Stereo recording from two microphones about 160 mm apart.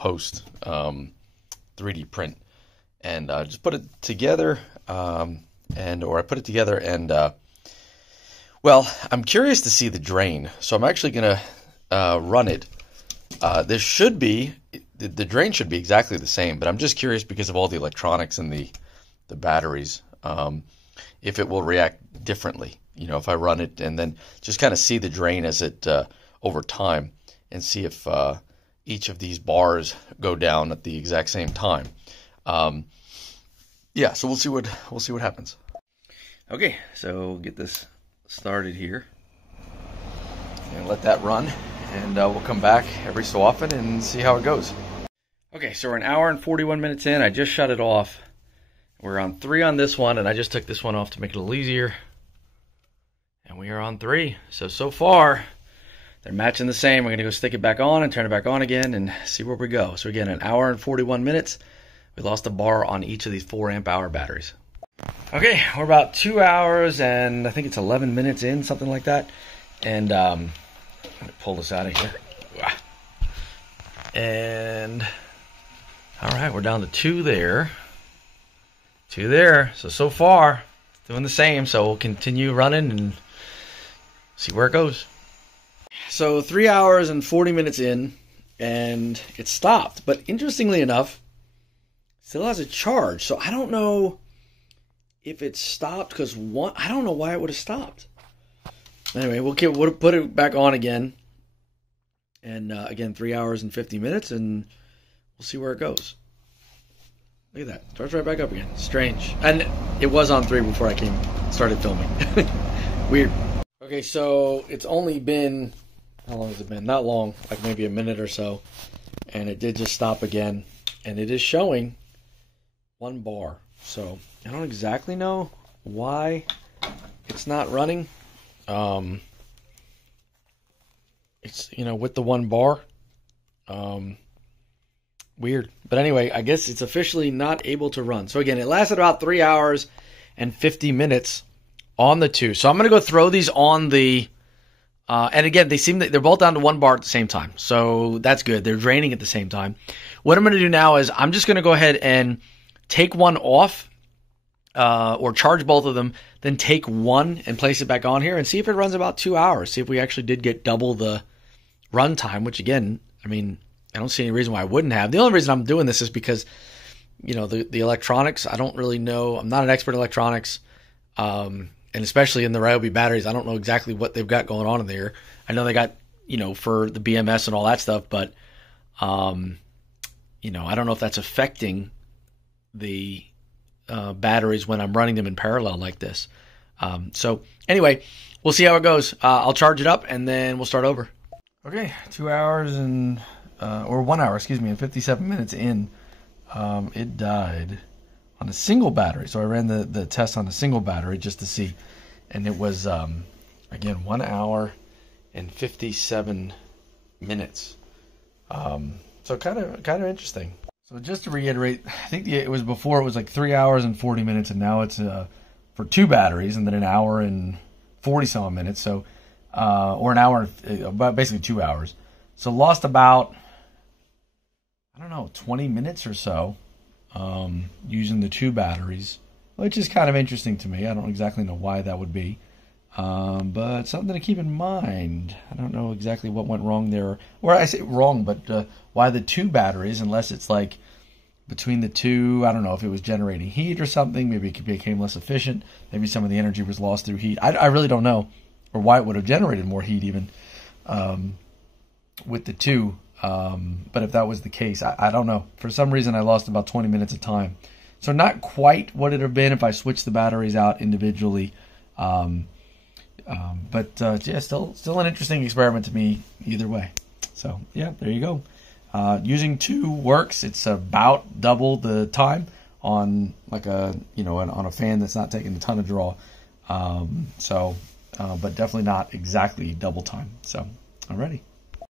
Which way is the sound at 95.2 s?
5° left (ahead or behind).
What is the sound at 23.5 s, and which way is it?
Speech, centre (ahead or behind).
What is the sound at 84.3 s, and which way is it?
Speech, centre (ahead or behind).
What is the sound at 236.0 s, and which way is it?
Speech, 10° right (ahead or behind).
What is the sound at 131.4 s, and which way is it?
Speech, centre (ahead or behind).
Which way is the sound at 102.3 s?
Centre (ahead or behind).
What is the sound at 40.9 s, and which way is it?
Speech, centre (ahead or behind).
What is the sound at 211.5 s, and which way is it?
Speech, 10° right (ahead or behind).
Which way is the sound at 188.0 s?
Centre (ahead or behind).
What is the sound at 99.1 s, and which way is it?
Speech, centre (ahead or behind).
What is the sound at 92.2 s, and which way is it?
Speech, 5° left (ahead or behind).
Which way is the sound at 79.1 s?
Centre (ahead or behind).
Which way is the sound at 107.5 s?
Centre (ahead or behind).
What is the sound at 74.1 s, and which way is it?
Speech, 5° right (ahead or behind).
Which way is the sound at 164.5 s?
Centre (ahead or behind).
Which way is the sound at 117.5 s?
Centre (ahead or behind).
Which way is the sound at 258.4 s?
15° right (ahead or behind).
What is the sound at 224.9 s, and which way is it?
Speech, 10° right (ahead or behind).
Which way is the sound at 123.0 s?
Centre (ahead or behind).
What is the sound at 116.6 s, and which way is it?
Speech, centre (ahead or behind).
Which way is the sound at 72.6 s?
5° right (ahead or behind).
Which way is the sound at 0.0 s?
5° right (ahead or behind).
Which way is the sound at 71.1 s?
10° right (ahead or behind).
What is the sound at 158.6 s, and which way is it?
Speech, centre (ahead or behind).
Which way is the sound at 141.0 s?
Centre (ahead or behind).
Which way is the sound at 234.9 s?
10° right (ahead or behind).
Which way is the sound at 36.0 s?
15° right (ahead or behind).